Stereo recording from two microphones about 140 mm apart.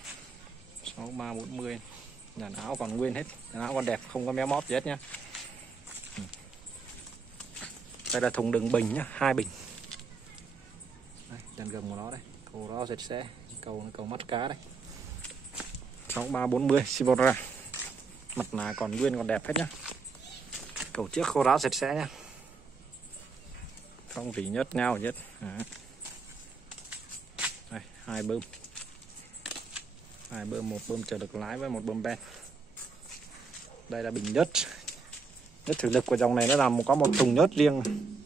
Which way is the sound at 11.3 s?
20° right (ahead or behind).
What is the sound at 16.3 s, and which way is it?
Speech, 5° left (ahead or behind).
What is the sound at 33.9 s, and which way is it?
Speech, centre (ahead or behind).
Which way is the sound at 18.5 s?
5° left (ahead or behind).